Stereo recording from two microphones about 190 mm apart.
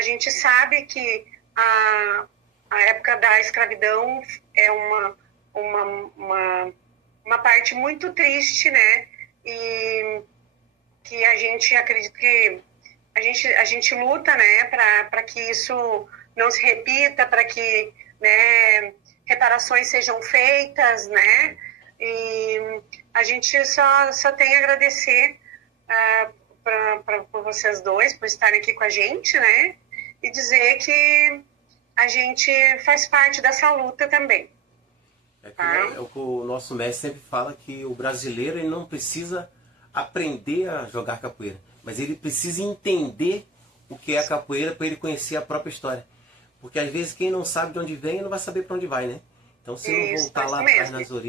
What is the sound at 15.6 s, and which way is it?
A woman's voice, 80° right.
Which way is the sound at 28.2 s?
75° right (ahead or behind).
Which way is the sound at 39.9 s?
10° left (ahead or behind).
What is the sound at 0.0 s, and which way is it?
A woman's voice, 55° right (ahead or behind).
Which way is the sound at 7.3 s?
65° right (ahead or behind).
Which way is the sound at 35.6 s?
80° right.